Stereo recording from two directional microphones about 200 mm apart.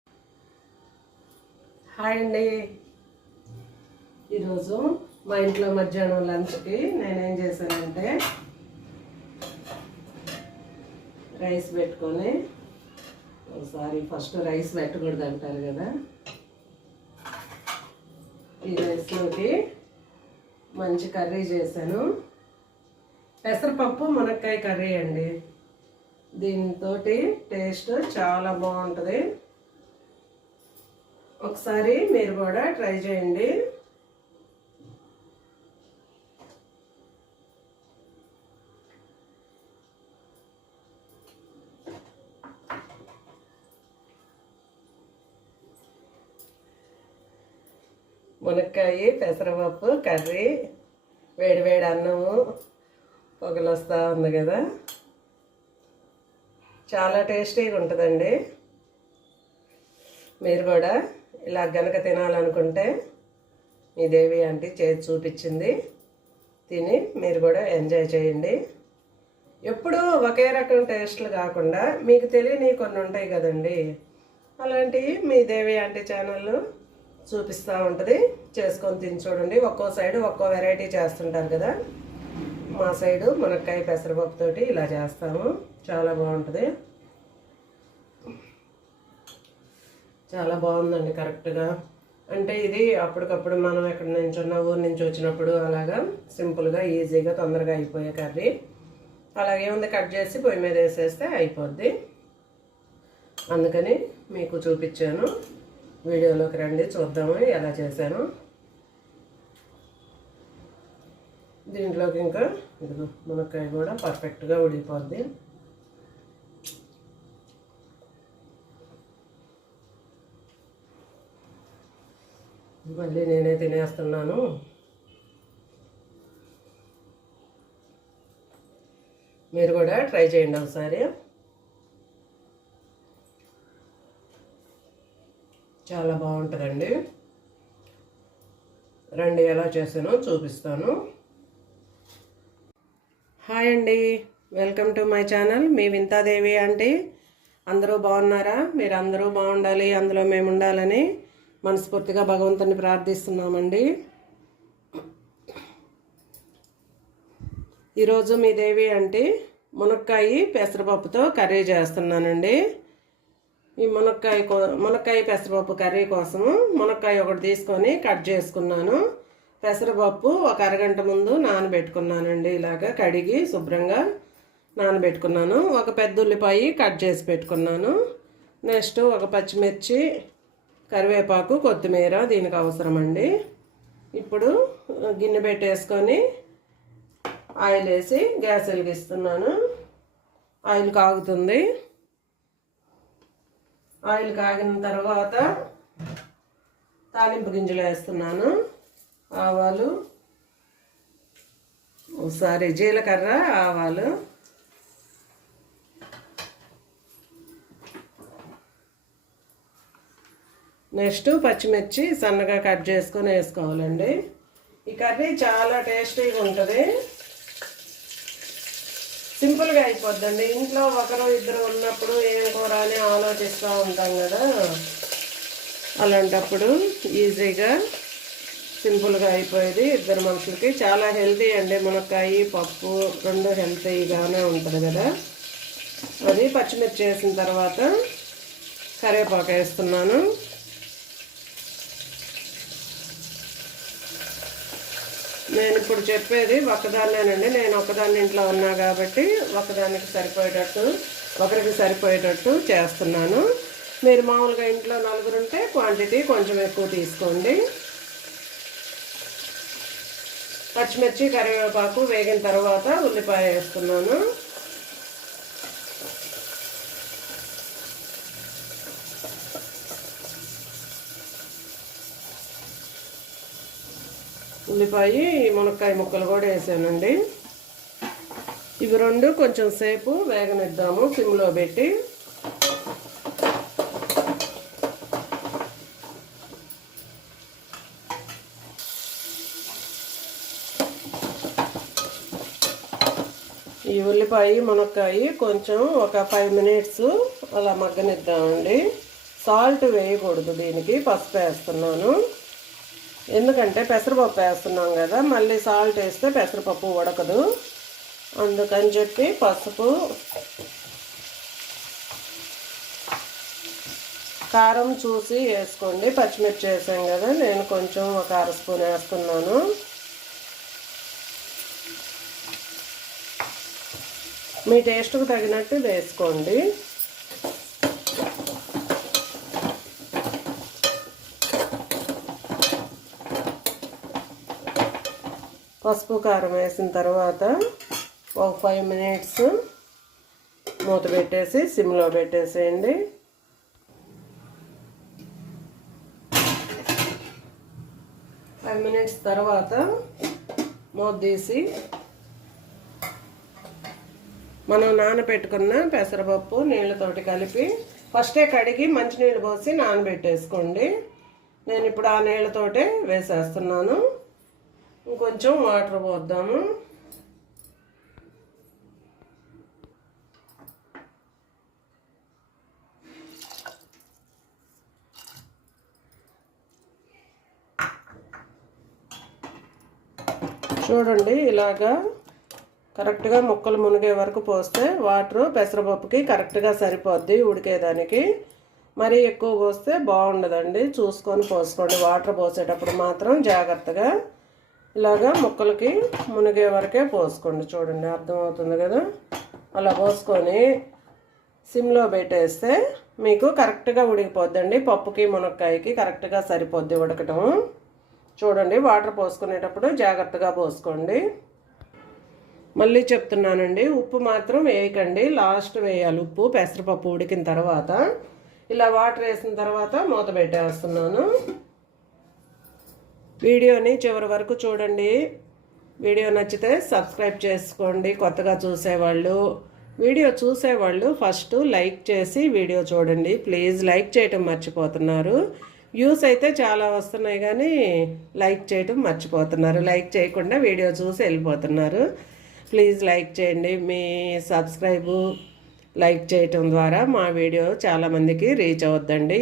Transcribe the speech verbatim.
Hi అండి. ఈరోజు మా ఇంట్లో మధ్యాహ్నం లంచ్కి నేనేం చేశానంటే రైస్ పెట్టుకొని, ఒకసారి ఫస్ట్ రైస్ పెట్టకూడదు అంటారు కదా, ఈ రైస్లోకి మంచి కర్రీ చేశాను. పెసరపప్పు మునక్కాయ కర్రీ అండి. దీంతో టేస్ట్ చాలా బాగుంటుంది. ఒకసారి మీరు కూడా ట్రై చేయండి. మునక్కాయ పెసరపప్పు కర్రీ, వేడివేడి అన్నము పొగలు వస్తూ ఉంది కదా, చాలా టేస్టీగా ఉంటుందండి. మీరు కూడా ఇలా గనక తినాలనుకుంటే మీ దేవి ఆంటీ చేసి చూపించింది, తిని మీరు కూడా ఎంజాయ్ చేయండి. ఎప్పుడూ ఒకే రకం టేస్ట్లు కాకుండా మీకు తెలియని కొన్ని ఉంటాయి కదండి, అలాంటివి మీ దేవి ఆంటీ ఛానల్లో చూపిస్తూ ఉంటుంది. చేసుకొని తిని చూడండి. ఒక్కో సైడు ఒక్కో వెరైటీ చేస్తుంటారు కదా, మా సైడు మునక్కాయ పెసరపప్పుతోటి ఇలా చేస్తాము. చాలా బాగుంటుంది, చాలా బాగుందండి. కరెక్ట్గా అంటే ఇది అప్పటికప్పుడు మనం ఎక్కడ నుంచి ఉన్న ఊరి నుంచి వచ్చినప్పుడు అలాగా సింపుల్గా ఈజీగా తొందరగా అయిపోయే కర్రీ. అలాగే ఉంది, కట్ చేసి పొయ్యి మీద వేసేస్తే అయిపోద్ది. అందుకని మీకు చూపించాను. వీడియోలోకి రండి, చూద్దాము ఎలా చేశాను. దీంట్లోకి ఇంకా ఇదిగో మునక్కాయ కూడా పర్ఫెక్ట్గా ఉడికిపోద్ది. మళ్ళీ నేనే తినేస్తున్నాను. మీరు కూడా ట్రై చేయండి ఒకసారి. చాలా బాగుంటుందండి. రండి, ఎలా చేసానో చూపిస్తాను. హాయ్ అండి, welcome to my channel me Vinthadevi aunty. అందరూ బాగున్నారా? మీరు అందరూ బాగుండాలి, అందులో మేము ఉండాలని మనస్ఫూర్తిగా భగవంతుని ప్రార్థిస్తున్నామండి. ఈరోజు మీ దేవి ఆంటీ మునక్కాయ పెసరపప్పుతో కర్రీ చేస్తున్నానండి. ఈ మునక్కాయ మునక్కాయ పెసరపప్పు కర్రీ కోసము మునక్కాయ ఒకటి తీసుకొని కట్ చేసుకున్నాను. పెసరపప్పు ఒక అరగంట ముందు నానబెట్టుకున్నానండి. ఇలాగా కడిగి శుభ్రంగా నానబెట్టుకున్నాను. ఒక పెద్ద ఉల్లిపాయ కట్ చేసి పెట్టుకున్నాను. నెక్స్ట్ ఒక పచ్చిమిర్చి, కరివేపాకు, కొత్తిమీర దీనికి అవసరం అండి. ఇప్పుడు గిన్నె పెట్టేసుకొని ఆయిల్ వేసి గ్యాస్ వెలిగిస్తున్నాను. ఆయిల్ కాగుతుంది. ఆయిల్ కాగిన తర్వాత తాలింపు గింజలు వేస్తున్నాను. ఆవాలు, ఒకసారి జీలకర్ర, ఆవాలు, నెక్స్ట్ పచ్చిమిర్చి సన్నగా కట్ చేసుకొని వేసుకోవాలండి. ఈ కర్రీ చాలా టేస్టీగా ఉంటుంది. సింపుల్గా అయిపోద్దండి. ఇంట్లో ఒకరు ఇద్దరు ఉన్నప్పుడు ఏం కూర అని ఆలోచిస్తూ ఉంటాం కదా, అలాంటప్పుడు ఈజీగా సింపుల్గా అయిపోయేది. ఇద్దరు మనుషులకి చాలా హెల్తీ అండి. మునక్కాయ పప్పు రెండు హెల్తీగానే ఉంటుంది కదా. అది పచ్చిమిర్చి వేసిన తర్వాత కరివేపాకు వేస్తున్నాను. నేను ఇప్పుడు చెప్పేది ఒకదాన్నేనండి. నేను ఒకదాని ఇంట్లో ఉన్నా కాబట్టి ఒకదానికి సరిపోయేటట్టు ఒకరికి సరిపోయేటట్టు చేస్తున్నాను. మీరు మామూలుగా ఇంట్లో నలుగురు ఉంటే క్వాంటిటీ కొంచెం ఎక్కువ తీసుకోండి. పచ్చిమిర్చి కరివేపాకు వేగిన తర్వాత ఉల్లిపాయ వేస్తున్నాను. ఉల్లిపాయ మునక్కాయ ముక్కలు కూడా వేసానండి. ఇవి రెండు కొంచెం సేపు వేగనిద్దాము సిమ్లో పెట్టి. ఈ ఉల్లిపాయ మునక్కాయ కొంచెం ఒక ఫైవ్ మినిట్స్ అలా మగ్గనిద్దామండి. సాల్ట్ వేయకూడదు, దీనికి పసుపు వేస్తున్నాను. ఎందుకంటే పెసరపప్పు వేస్తున్నాం కదా, మళ్ళీ సాల్ట్ వేస్తే పెసరపప్పు ఉడకదు. అందుకని చెప్పి పసుపు, కారం చూసి వేసుకోండి. పచ్చిమిర్చి వేసాం కదా, నేను కొంచెం ఒక అర స్పూన్ వేస్తున్నాను. మీ టేస్ట్కు తగినట్టు వేసుకోండి. పసుపు కారం వేసిన తర్వాత ఒక ఫైవ్ మినిట్స్ మూత పెట్టేసి సిమ్లో పెట్టేసేయండి. ఫైవ్ మినిట్స్ తర్వాత మూత తీసి మనం నానబెట్టుకున్న పెసరపప్పు నీళ్ళతోటి కలిపి ఫస్టే కడిగి మంచినీళ్ళు పోసి నానబెట్టేసుకోండి. నేను ఇప్పుడు ఆ నీళ్ళతోటే వేసేస్తున్నాను. ఇంకొంచెం వాటర్ పోద్దాము. చూడండి, ఇలాగా కరెక్ట్గా ముక్కలు మునిగే వరకు పోస్తే వాటరు పెసరపప్పుకి కరెక్ట్గా సరిపోద్ది ఉడికేదానికి. మరీ ఎక్కువ పోస్తే బాగుండదండి, చూసుకొని పోసుకోండి. వాటర్ పోసేటప్పుడు మాత్రం జాగ్రత్తగా ఇలాగా ముక్కలకి మునిగే వరకే పోసుకోండి. చూడండి, అర్థమవుతుంది కదా. అలా పోసుకొని సిమ్లో పెట్టేస్తే మీకు కరెక్ట్గా ఉడికిపోద్దండి. పప్పుకి మునక్కాయకి కరెక్ట్గా సరిపోద్ది ఉడకటం. చూడండి, వాటర్ పోసుకునేటప్పుడు జాగ్రత్తగా పోసుకోండి. మళ్ళీ చెప్తున్నానండి, ఉప్పు మాత్రం వేయకండి, లాస్ట్ వేయాలి ఉప్పు పెసరపప్పు ఉడికిన తర్వాత. ఇలా వాటర్ వేసిన తర్వాత మూత పెట్టేస్తున్నాను. వీడియోని చివరి వరకు చూడండి. వీడియో నచ్చితే సబ్స్క్రైబ్ చేసుకోండి. కొత్తగా చూసేవాళ్ళు, వీడియో చూసేవాళ్ళు ఫస్ట్ లైక్ చేసి వీడియో చూడండి ప్లీజ్. లైక్ చేయటం మర్చిపోతున్నారు. వ్యూస్ అయితే చాలా వస్తున్నాయి కానీ లైక్ చేయటం మర్చిపోతున్నారు. లైక్ చేయకుండా వీడియో చూసి వెళ్ళిపోతున్నారు. ప్లీజ్ లైక్ చేయండి. మీ సబ్స్క్రైబు లైక్ చేయటం ద్వారా మా వీడియో చాలామందికి రీచ్ అవుద్దండి.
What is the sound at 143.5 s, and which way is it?
Speech, 40° right (ahead or behind).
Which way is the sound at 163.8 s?
50° right (ahead or behind).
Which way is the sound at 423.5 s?
45° right (ahead or behind).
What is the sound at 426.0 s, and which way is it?
Speech, 35° right (ahead or behind).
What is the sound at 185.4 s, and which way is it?
A woman's voice, 45° right (ahead or behind).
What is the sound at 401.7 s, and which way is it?
Speech, 15° right (ahead or behind).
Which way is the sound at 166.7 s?
50° right (ahead or behind).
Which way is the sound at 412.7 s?
40° right (ahead or behind).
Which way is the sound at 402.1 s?
15° right (ahead or behind).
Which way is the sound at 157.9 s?
50° right (ahead or behind).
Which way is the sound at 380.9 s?
20° right (ahead or behind).